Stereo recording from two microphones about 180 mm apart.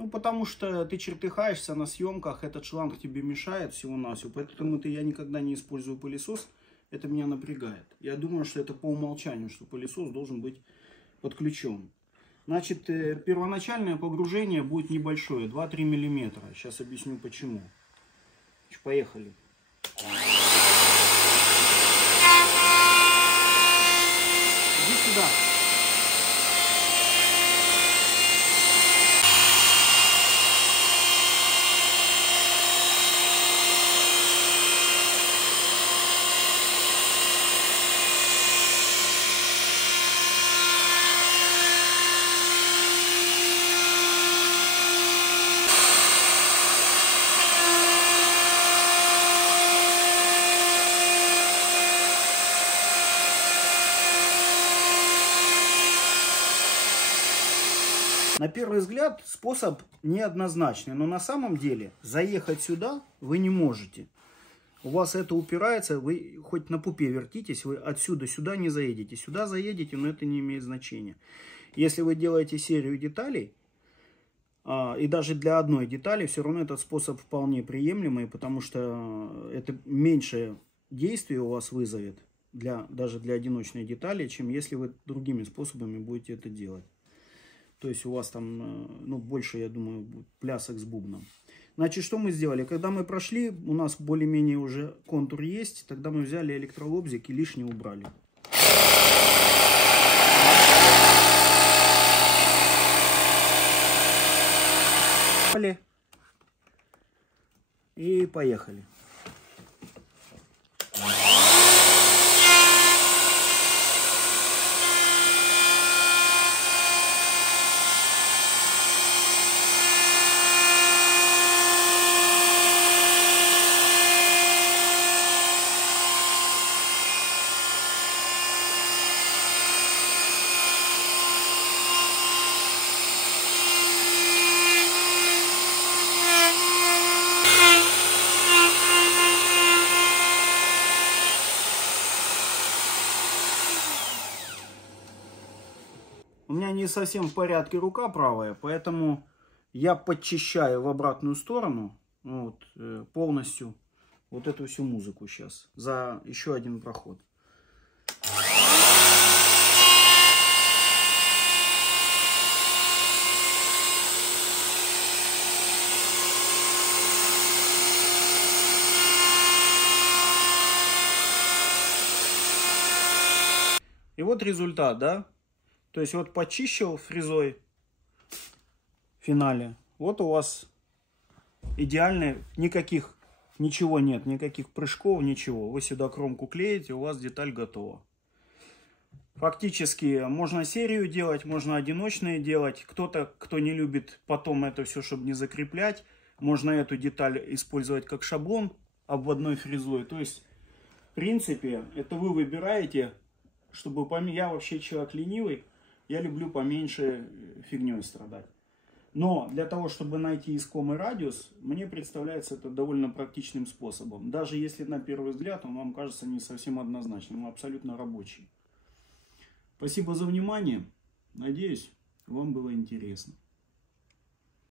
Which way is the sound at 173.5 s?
5° left (ahead or behind).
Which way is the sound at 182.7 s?
40° left (ahead or behind).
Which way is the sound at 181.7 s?
65° left (ahead or behind).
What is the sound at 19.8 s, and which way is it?
Vacuum cleaner, 5° left (ahead or behind).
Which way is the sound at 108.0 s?
5° left (ahead or behind).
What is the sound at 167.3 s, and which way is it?
Vacuum cleaner, 20° left (ahead or behind).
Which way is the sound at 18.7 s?
5° left (ahead or behind).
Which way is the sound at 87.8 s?
5° left (ahead or behind).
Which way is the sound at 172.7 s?
Centre (ahead or behind).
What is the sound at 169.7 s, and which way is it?
Dental drill, centre (ahead or behind).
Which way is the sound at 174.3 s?
65° left (ahead or behind).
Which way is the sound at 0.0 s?
Centre (ahead or behind).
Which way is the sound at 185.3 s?
60° left (ahead or behind).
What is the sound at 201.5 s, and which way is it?
Speech, 5° left (ahead or behind).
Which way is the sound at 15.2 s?
Centre (ahead or behind).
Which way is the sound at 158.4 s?
5° left (ahead or behind).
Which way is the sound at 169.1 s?
15° left (ahead or behind).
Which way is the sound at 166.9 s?
5° left (ahead or behind).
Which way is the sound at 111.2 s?
5° left (ahead or behind).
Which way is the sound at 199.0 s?
45° left (ahead or behind).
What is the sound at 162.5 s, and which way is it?
Dental drill, centre (ahead or behind).